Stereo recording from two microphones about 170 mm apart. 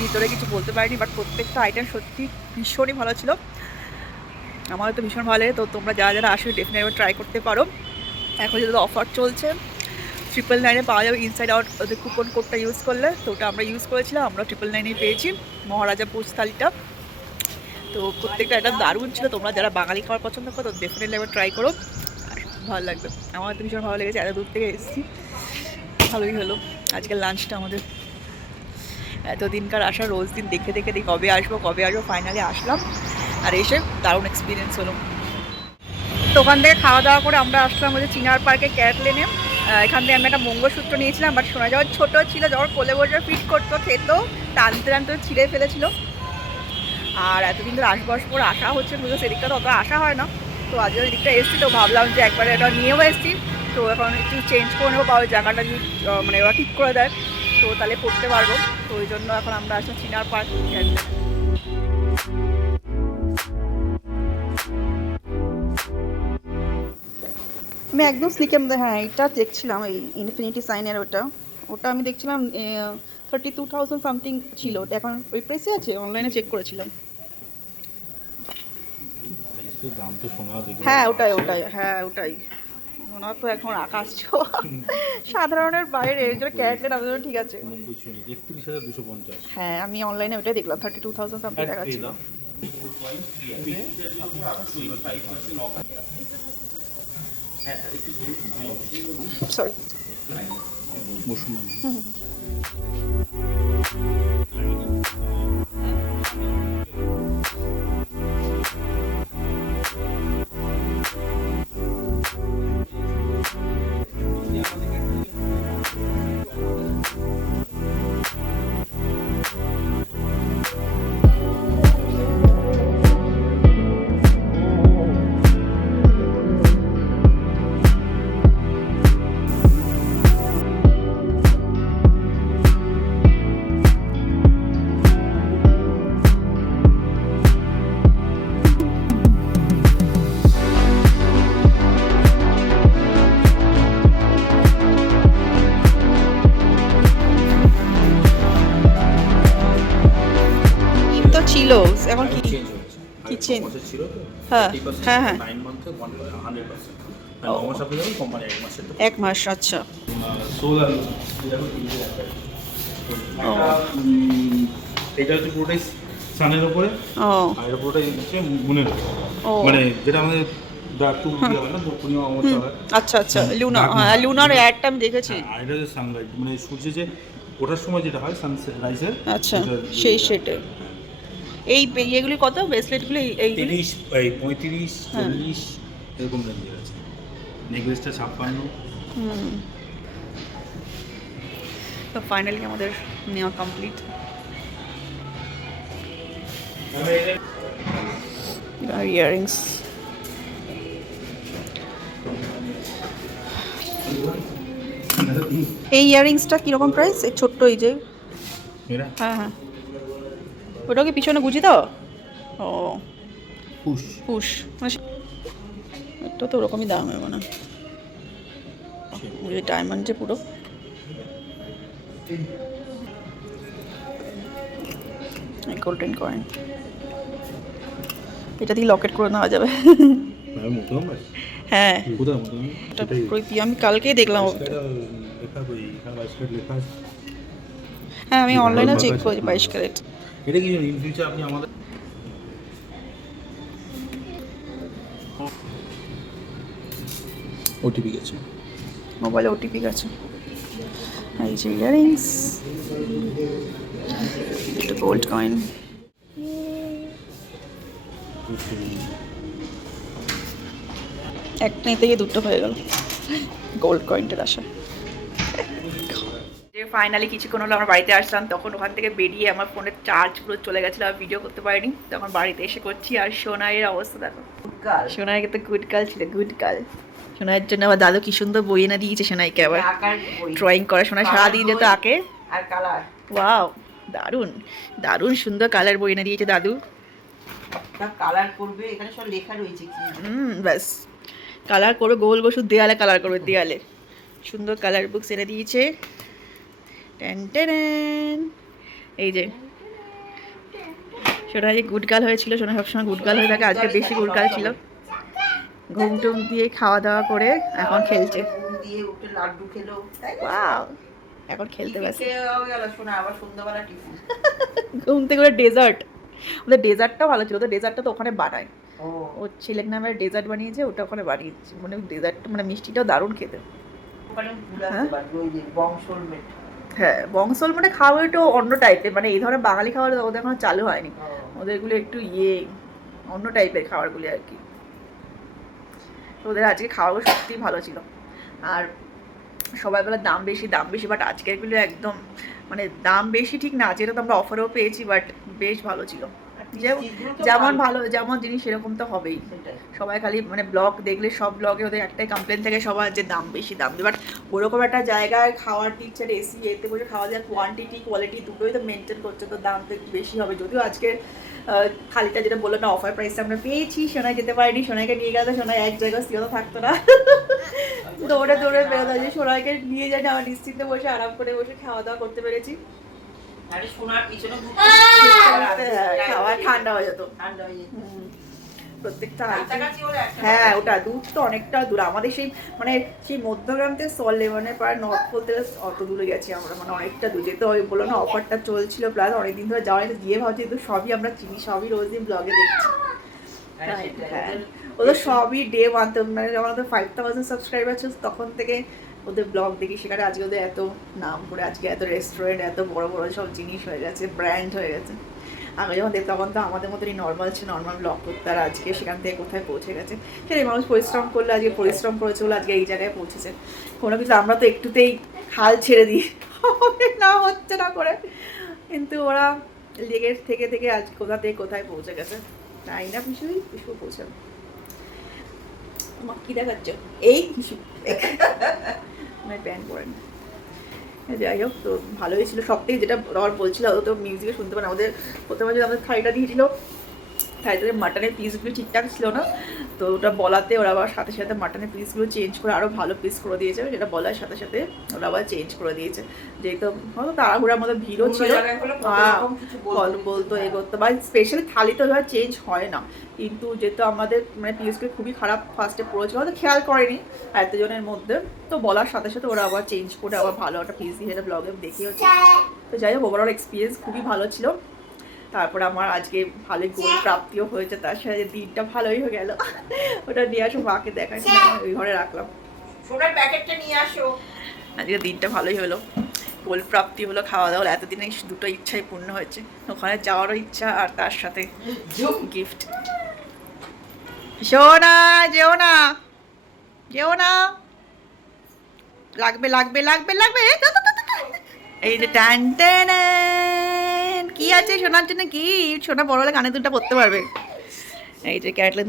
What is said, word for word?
ভিতরে কিছু বলতে পারিনি, বাট প্রত্যেকটা আইটেম সত্যি ভীষণই ভালো ছিল। আমারও তো ভীষণ ভালো লাগে। তো তোমরা যারা যারা আসলে ডেফিনেটলি ট্রাই করতে পারো। এখন যেহেতু অফার চলছে ট্রিপল নাইনে পাওয়া যাবে ইনসাইড আউট ওদের কুপন কোডটা ইউজ করলে। তো ওটা আমরা ইউজ করেছিলাম, আমরা ট্রিপল নাইনেই পেয়েছি মহারাজা পোচ থালিটা। তো প্রত্যেকটা এটা দারুণ ছিল। তোমরা যারা বাঙালি খাবার পছন্দ করো তো ডেফিনেটলি একবার ট্রাই করো, আর ভালো লাগবে। আমার তো ভীষণ ভালো লেগেছে, এত দূর থেকে এসেছি, ভালোই হলো আজকের লাঞ্চটা আমাদের। এতদিনকার আসা রোজ দিন দেখে দেখে দেখি কবে আসবো কবে আসবো ফাইনালি আসলাম, আর এসে দারুণ এক্সপিরিয়েন্স হলো। তো ওখান থেকে খাওয়া দাওয়া করে আমরা আসলাম ওই যে চিনার পার্কে ক্যাট লেনে। এখান থেকে আমি একটা মঙ্গলসূত্র নিয়েছিলাম, বাট শোনা যাওয়ার ছোটো ছিল, যখন কোলে বসে ফিট করতো খেত টানতে টানতে ছিঁড়ে ফেলেছিল। আর এতদিন ধরে আসবো আসবো করে আসা হচ্ছে, বুঝলো সেদিকটা তো অত আসা হয় না। তো আজ এদিকটা এসেছি, তো ভাবলাম যে একবারে এটা নিয়েও এসেছি। তো এখন একটু চেঞ্জ করে নেবো, বা ওই জায়গাটা যদি মানে ওরা ঠিক করে দেয় তো তাহলে পড়তে পারবো। তো ওই জন্য এখন আমরা আসলাম চিনার পার্ক। আমি একদম স্লিকের মধ্যে, হ্যাঁ এটা দেখছিলাম এই ইনফিনিটি সাইনের ওটা ওটা আমি দেখছিলাম থার্টি টু থাউজেন্ড সামথিং ছিল, ওটা এখন ওই প্রাইসে আছে, অনলাইনে চেক করেছিলাম। হ্যাঁ ওটাই ওটাই হ্যাঁ ওটাই ওনার তো এখন আকাশ সাধারণের বাইরে ক্যারেটলেট আপনাদের ঠিক আছে। হ্যাঁ আমি অনলাইনে ওটাই দেখলাম, থার্টি টু থাউজেন্ড সামথিং দেখাচ্ছিল। সরি ছিল এখন কি কি চেঞ্জ ছিল? হ্যাঁ হ্যাঁ হ্যাঁ নাইন মান্থে হান্ড্রেড পার্সেন্ট আর নয় মাস আপনি যাবেন কোম্পানি এক মাসে তো এক মাস। আচ্ছা সোলার দেখো টিভি একটা এটা হচ্ছে পুরোটাই সানের উপরে, ও আর এটা পুরোটাই হচ্ছে মুনের উপরে, মানে যেটা আমাদের দাঁতু দিয়ে হয় না পূর্ণিমা অমাবস্যা হয়। আচ্ছা আচ্ছা লুনা, হ্যাঁ লুনার অ্যাডটা আমি দেখেছি। আর এটা হচ্ছে সানলাইট, মানে সূর্য যে ওঠার সময় যেটা হয় সানসেট রাইজের, আচ্ছা সেই সেটে এই এগুলি কত ব্রেসলেটগুলো? এই তিরিশ এই পঁয়ত্রিশ চল্লিশ এরকম রেঞ্জের আছে। নেকলেসটা ছাপ্পান্ন। হুম তো ফাইনালি আমাদের নেওয়া কমপ্লিট। আর ইয়ারিংস এই ইয়ারিংসটা কীরকম প্রাইস? এই ছোট্ট এই যে, হ্যাঁ হ্যাঁ ওটাকে পিছনে গুজিয়ে দাও। ও পুশ পুশ এটা তো ওরকমই দাম হবে না, ওই ডায়মন্ড যে পুরো। গোল্ডেন কয়েন, এটা দিয়ে লকেট করে নেওয়া যাবে। হ্যাঁ আমি কালকেই দেখলাম। হ্যাঁ আমি অনলাইনে চেক করেছি বাইশ ক্যারেট। এটা কি ইন ফিউচার আপনি আমাদের ওটিপি গেছে, মোবাইলে ওটিপি গেছে। এই যে ইয়ারিংস, এটা গোল্ড কয়েন। একটা নিতে গিয়ে দুটো হয়ে গেল গোল্ড কয়েনটার আশা। যে ফাইনালি কিছুক্ষণ হলো আমার বাড়িতে আসলাম, তখন ওখান থেকে বেরিয়ে আমার ফোনের চার্জ পুরো চলে গেছিলো, আর ভিডিও করতে পারিনি। তখন বাড়িতে এসে করছি। আর সোনাইয়ের অবস্থা দেখো, সোনাইকে তো গুড গার্ল ছিল, গুড গার্ল। সোনাইয়ের জন্য আবার দাদু কি সুন্দর বই এনে দিয়েছে সোনাইকে, আবার ড্রয়িং করা। সোনাই সারাদিন যেত আঁকে আর কালার। ওয়াও, দারুণ দারুণ সুন্দর কালার বই এনে দিয়েছে দাদু। কালার করবে, এখানে সব লেখা রয়েছে কি। হুম, ব্যাস কালার করবে, গোল গোল শুধু দেয়ালে কালার করবে, দেয়ালে সুন্দর কালার বুকস এনে দিয়েছে। টেন টেন, এই যে সোনা যে গুড গার্ল হয়েছিল, সোনা সবসময় গুড গার্ল হয়ে থাকে, আজকে বেশি গুড গার্ল ছিল। ঘুম টুম দিয়ে খাওয়া দাওয়া করে এখন খেলছে। লাড্ডু খেলো, এখন খেলতে পারছে। ঘুম থেকে ডেজার্ট, ওদের ডেজার্টটাও ভালো ছিল। ওদের ডেজার্টটা তো ওখানে বানায়, ও ছেলের নামে ডেজার্ট বানিয়েছে, ওটা ওখানে বানিয়েছে। মানে ডেজার্টটা মানে মিষ্টিটাও দারুণ খেতে। হ্যাঁ, বংশল মানে খাওয়া একটু অন্য টাইপের, মানে এই ধরনের বাঙালি খাবার ওদের এখনো চালু হয়নি। ওদেরগুলো একটু ইয়ে অন্য টাইপের খাবারগুলি আর কি। তো ওদের আজকে খাওয়াগুলো সত্যিই ভালো ছিল। আর সবাই বলে দাম বেশি দাম বেশি, বাট আজকেরগুলো একদম মানে দাম বেশি ঠিক না, যেটা তো আমরা অফারেও পেয়েছি, বাট বেশ ভালো ছিল। যেমন ভালো যেমন জিনিস সেরকম তো হবেই। সবাই খালি মানে ব্লগ দেখলে সব ব্লগে ওদের একটাই কমপ্লেন থাকে সবার, যে দাম বেশি দাম বেশি। বাট ওরকম একটা জায়গায় খাওয়ার টিচার এসি এতে বসে খাওয়া যায়, কোয়ান্টিটি কোয়ালিটি দুটোই তো মেনটেন করছে, তো দাম তো একটু বেশি হবে। যদিও আজকের খালিটা যেটা বললো না অফার প্রাইসে আমরা পেয়েছি, সোনাই যেতে পারিনি, সোনাইকে নিয়ে গেলে সোনাই এক জায়গায় স্থিরতা থাকতো না, দৌড়ে দৌড়ে বেরোতে যে সোনাইকে নিয়ে যাই না, আমার নিশ্চিন্তে বসে আরাম করে বসে খাওয়া দাওয়া করতে পেরেছি। খাওয়া ঠান্ডা হয়ে যেত প্রত্যেকটা। হ্যাঁ, ওটা দূর তো অনেকটা দূর আমাদের, সেই মানে সেই মধ্যগ্রাম থেকে সল্লে মানে প্রায় নর্থ পোল থেকে অত দূরে গেছি আমরা, মানে অনেকটা দূর যেতে হয়। বললো না অফারটা চলছিল, প্লাস অনেকদিন ধরে যাওয়া গিয়ে ভাবছি তো সবই আমরা চিনি, সবই রোজ দিন ব্লগে দেখছি। হ্যাঁ, ওদের সবই ডে ওয়ান, মানে যখন ওদের ফাইভ থাউজেন্ড সাবস্ক্রাইবার ছিল তখন থেকে ওদের ব্লগ দেখি, সেখানে আজকে ওদের এত নাম করে, আজকে এত রেস্টুরেন্ট, এত বড় বড় সব জিনিস হয়ে গেছে, ব্র্যান্ড হয়ে গেছে। আগে যখন দেখতাম তখন তো আমাদের মতনই নর্মাল ছিল, নর্মাল ব্লগ করতে, আর আজকে সেখান থেকে কোথায় পৌঁছে গেছে। সেটাই মানুষ পরিশ্রম করলে, আজকে পরিশ্রম করেছে বলে আজকে এই জায়গায় পৌঁছেছে। কোনো কিছু আমরা তো একটুতেই হাল ছেড়ে দিই, হবে না হচ্ছে না করে, কিন্তু ওরা লেগে থেকে থেকে আজ কোথা থেকে কোথায় পৌঁছে গেছে। তাই না পিসুই? পিসু পৌঁছে তোমার কী দেখাচ্ছ? এই পিসু প্যান্ট পরেন। যাই হোক, তো ভালোই ছিল। সব থেকে যেটা আমার বলছিল, ওদের তো মিউজিকে শুনতে পারে, আমাদের প্রথমে যদি আমাদের থাইটা দিয়েছিল, থাইটাতে মাটনের পিসগুলো ঠিকঠাক ছিল না, তো ওটা বলাতে ওরা আবার সাথে সাথে মাটনের পিসগুলো চেঞ্জ করে আরও ভালো পিস করে দিয়েছে। যেটা বলার সাথে সাথে ওরা আবার চেঞ্জ করে দিয়েছে, যেহেতু হয়তো তাড়াহুড়ার মধ্যে ভিড়ও ছিল, বলতো এ করতো, বা স্পেশালি থালি তো এবার চেঞ্জ হয় না, কিন্তু যেহেতু আমাদের মানে পিসগুলো খুবই খারাপ ফার্স্টে পড়েছিল, হয়তো খেয়াল করেনি এতজনের মধ্যে, তো বলার সাথে সাথে ওরা আবার চেঞ্জ করে আবার ভালো একটা পিস দিয়ে এটা ব্লগে দেখি হচ্ছে। তো যাই হোক, ওভারঅল এক্সপিরিয়েন্স খুবই ভালো ছিল। তারপরে আমার আজকে ভালোই গোল প্রাপ্তিও হয়েছে, তার সাথে দিনটা ভালোই হয়ে গেল। ওটা নিয়ে আসো, মাকে দেখাচ্ছি, ওই ঘরে রাখলাম। সোনার প্যাকেটটা নিয়ে আসো। আজকে দিনটা ভালোই হলো, গোল প্রাপ্তি হলো, খাওয়া দাওয়া। এতদিনে দুটো ইচ্ছাই পূর্ণ হয়েছে, ওখানে যাওয়ারও ইচ্ছা আর তার সাথে গিফট। সোনা যেও না, যেও না, লাগবে লাগবে লাগবে লাগবে। এই যে টান টান, কি আছে সোনার জন্য? কি সোনা বড় হলে কানে দুটো পড়তে পারবে। এই যে ক্যাটলিন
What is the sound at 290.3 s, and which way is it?
Speech, 15° left (ahead or behind).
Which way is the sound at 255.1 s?
5° left (ahead or behind).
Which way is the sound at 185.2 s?
10° left (ahead or behind).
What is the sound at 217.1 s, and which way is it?
Speech, 50° left (ahead or behind).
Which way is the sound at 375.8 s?
15° left (ahead or behind).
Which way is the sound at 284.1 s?
30° left (ahead or behind).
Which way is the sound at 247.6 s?
25° right (ahead or behind).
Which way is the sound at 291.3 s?
35° left (ahead or behind).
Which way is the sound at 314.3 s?
25° left (ahead or behind).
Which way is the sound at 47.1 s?
15° left (ahead or behind).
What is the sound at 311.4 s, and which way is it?
Speech, 35° left (ahead or behind).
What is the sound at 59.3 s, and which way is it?
Speech, 15° left (ahead or behind).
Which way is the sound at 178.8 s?
30° left (ahead or behind).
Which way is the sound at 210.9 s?
5° left (ahead or behind).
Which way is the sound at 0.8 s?
5° left (ahead or behind).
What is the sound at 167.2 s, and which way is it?
A woman's voice, centre (ahead or behind).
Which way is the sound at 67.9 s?
20° left (ahead or behind).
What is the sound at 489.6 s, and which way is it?
Speech, 15° left (ahead or behind).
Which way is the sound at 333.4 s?
20° left (ahead or behind).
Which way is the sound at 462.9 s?
10° left (ahead or behind).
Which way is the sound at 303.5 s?
20° left (ahead or behind).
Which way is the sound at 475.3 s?
10° left (ahead or behind).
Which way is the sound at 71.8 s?
25° left (ahead or behind).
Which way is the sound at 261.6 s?
10° left (ahead or behind).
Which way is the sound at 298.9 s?
30° left (ahead or behind).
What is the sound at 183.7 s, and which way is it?
Speech, 85° left.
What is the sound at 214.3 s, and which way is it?
Speech, 10° left (ahead or behind).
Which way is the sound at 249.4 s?
10° left (ahead or behind).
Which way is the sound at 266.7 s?
10° left (ahead or behind).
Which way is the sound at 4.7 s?
10° left (ahead or behind).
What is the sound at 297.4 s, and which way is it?
Speech, 15° left (ahead or behind).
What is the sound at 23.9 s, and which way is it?
Speech, 10° left (ahead or behind).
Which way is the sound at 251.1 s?
10° left (ahead or behind).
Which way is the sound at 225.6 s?
10° left (ahead or behind).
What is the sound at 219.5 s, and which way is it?
A man's voice, 20° left (ahead or behind).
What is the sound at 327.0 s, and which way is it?
Speech, 20° left (ahead or behind).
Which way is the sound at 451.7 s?
10° left (ahead or behind).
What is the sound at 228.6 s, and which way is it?
Speech, 10° left (ahead or behind).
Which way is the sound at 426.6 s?
35° left (ahead or behind).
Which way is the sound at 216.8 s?
30° left (ahead or behind).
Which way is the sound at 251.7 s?
Centre (ahead or behind).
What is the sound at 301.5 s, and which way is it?
Speech, 35° left (ahead or behind).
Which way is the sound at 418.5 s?
10° left (ahead or behind).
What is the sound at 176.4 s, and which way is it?
A woman's voice, 15° left (ahead or behind).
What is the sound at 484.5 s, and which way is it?
Speech, 15° left (ahead or behind).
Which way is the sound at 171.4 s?
15° left (ahead or behind).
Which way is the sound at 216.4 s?
15° left (ahead or behind).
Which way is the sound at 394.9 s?
15° left (ahead or behind).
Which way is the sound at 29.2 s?
Centre (ahead or behind).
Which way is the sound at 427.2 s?
20° left (ahead or behind).